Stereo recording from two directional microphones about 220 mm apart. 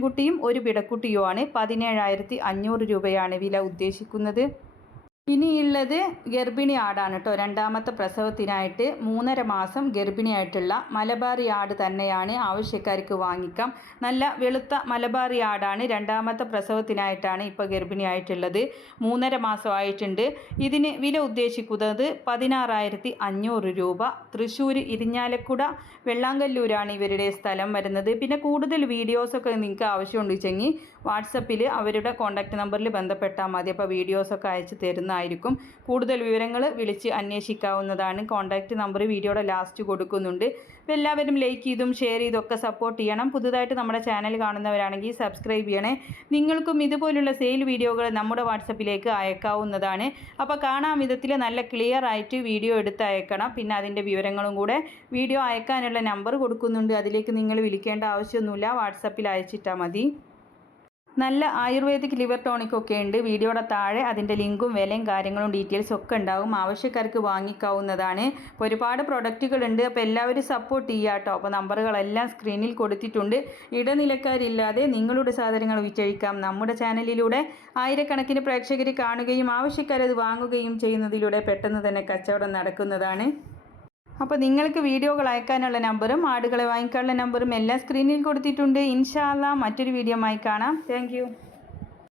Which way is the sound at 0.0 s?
5° left (ahead or behind).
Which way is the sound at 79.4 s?
20° left (ahead or behind).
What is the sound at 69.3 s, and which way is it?
A woman's voice, 10° left (ahead or behind).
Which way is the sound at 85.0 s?
5° left (ahead or behind).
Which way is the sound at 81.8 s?
60° left (ahead or behind).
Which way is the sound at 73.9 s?
25° left (ahead or behind).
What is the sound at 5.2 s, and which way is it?
A woman's voice, 15° left (ahead or behind).